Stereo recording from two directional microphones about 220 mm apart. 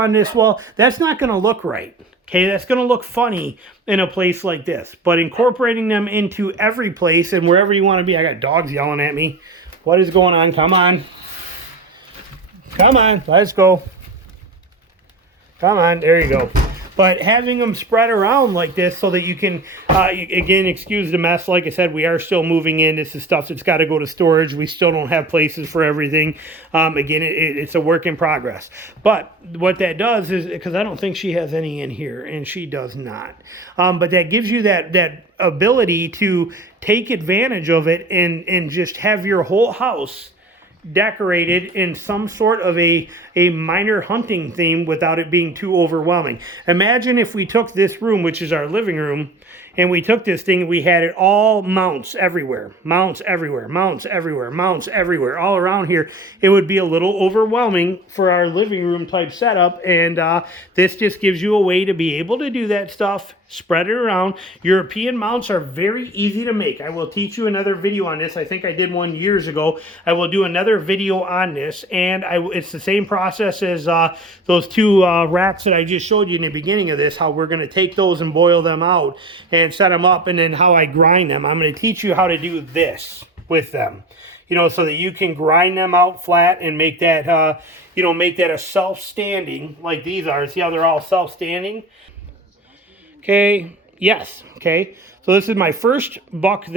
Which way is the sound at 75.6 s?
30° right (ahead or behind).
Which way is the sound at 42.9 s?
15° right (ahead or behind).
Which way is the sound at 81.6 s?
15° right (ahead or behind).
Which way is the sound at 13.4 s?
15° right (ahead or behind).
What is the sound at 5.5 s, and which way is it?
Speech, 5° right (ahead or behind).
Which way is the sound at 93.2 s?
10° right (ahead or behind).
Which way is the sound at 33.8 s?
20° right (ahead or behind).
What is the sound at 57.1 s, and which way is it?
Speech, centre (ahead or behind).